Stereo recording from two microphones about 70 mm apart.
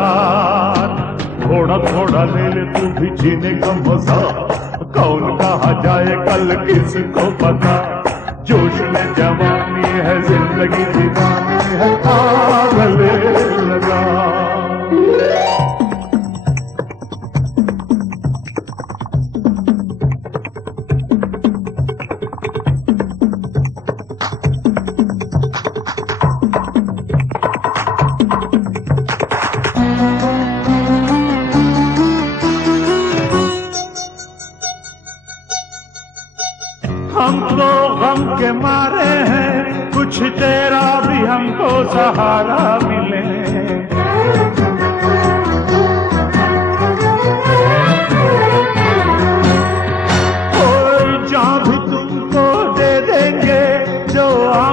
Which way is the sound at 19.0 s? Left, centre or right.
Right.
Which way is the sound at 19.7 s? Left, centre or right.
Right.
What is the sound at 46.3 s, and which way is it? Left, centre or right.
Music, right.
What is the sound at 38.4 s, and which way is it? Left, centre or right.
Music, right.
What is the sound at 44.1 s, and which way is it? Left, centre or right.
Music, right.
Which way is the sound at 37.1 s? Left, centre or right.
Right.